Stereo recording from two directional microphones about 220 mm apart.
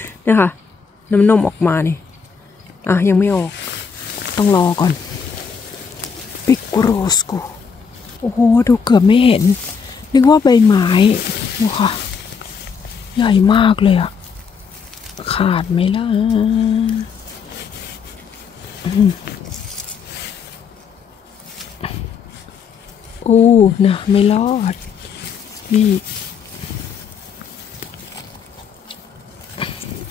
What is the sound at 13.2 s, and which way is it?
Speech, 20° left (ahead or behind).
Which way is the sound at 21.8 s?
25° left (ahead or behind).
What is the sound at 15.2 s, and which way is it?
Speech, 25° left (ahead or behind).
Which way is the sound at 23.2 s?
30° left (ahead or behind).